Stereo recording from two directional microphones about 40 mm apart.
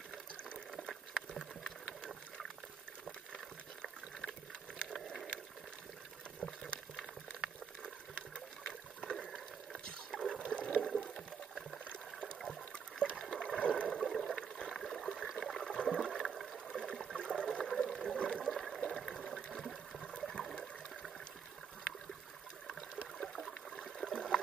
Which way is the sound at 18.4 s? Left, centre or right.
Centre.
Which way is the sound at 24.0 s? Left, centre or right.
Left.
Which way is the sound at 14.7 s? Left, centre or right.
Centre.